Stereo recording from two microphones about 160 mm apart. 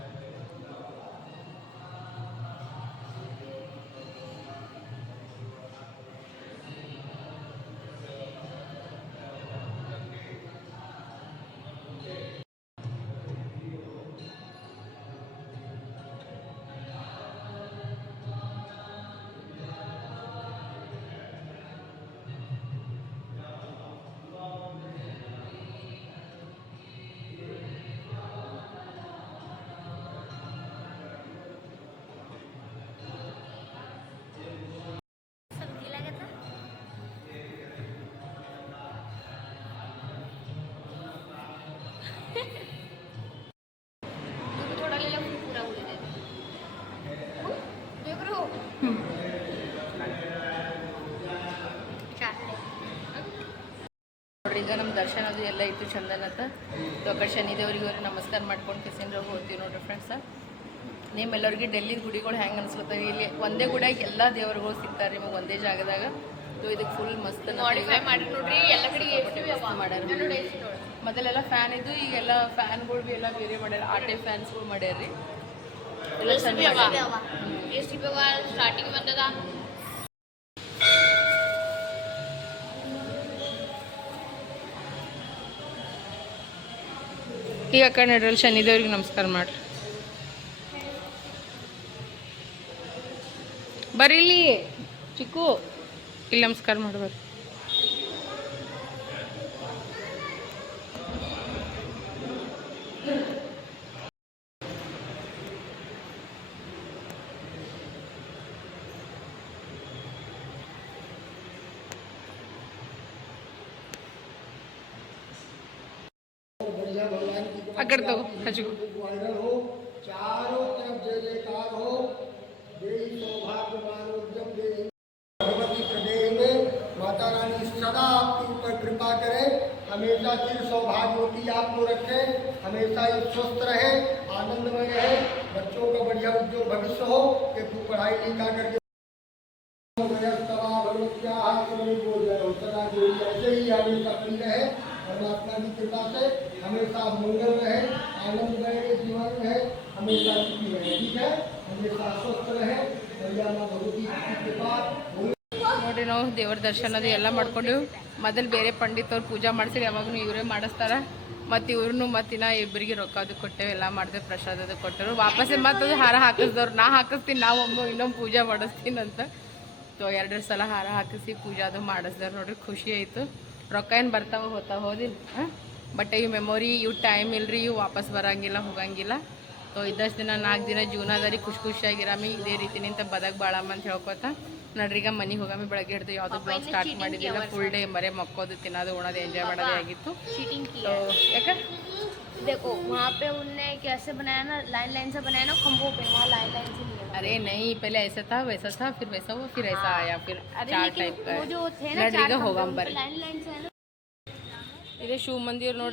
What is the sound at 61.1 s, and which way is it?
A woman's voice, 20° left (ahead or behind).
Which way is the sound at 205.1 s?
15° left (ahead or behind).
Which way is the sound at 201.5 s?
15° right (ahead or behind).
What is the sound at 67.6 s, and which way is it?
A woman's voice, 25° right (ahead or behind).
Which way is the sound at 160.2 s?
5° left (ahead or behind).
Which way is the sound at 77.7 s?
30° right (ahead or behind).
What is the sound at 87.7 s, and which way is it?
A woman's voice, centre (ahead or behind).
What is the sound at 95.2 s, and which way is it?
Speech, 45° right (ahead or behind).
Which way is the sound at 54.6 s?
20° left (ahead or behind).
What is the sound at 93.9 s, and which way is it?
Speech, 10° right (ahead or behind).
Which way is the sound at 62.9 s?
20° left (ahead or behind).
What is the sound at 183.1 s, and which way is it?
A woman's voice, 15° left (ahead or behind).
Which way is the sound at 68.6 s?
30° right (ahead or behind).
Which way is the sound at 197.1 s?
10° left (ahead or behind).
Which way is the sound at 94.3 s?
30° right (ahead or behind).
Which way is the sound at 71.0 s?
25° left (ahead or behind).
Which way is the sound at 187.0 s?
Centre (ahead or behind).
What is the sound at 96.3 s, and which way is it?
A woman's voice, centre (ahead or behind).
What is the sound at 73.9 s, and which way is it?
A woman's voice, 35° left (ahead or behind).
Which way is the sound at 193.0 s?
10° right (ahead or behind).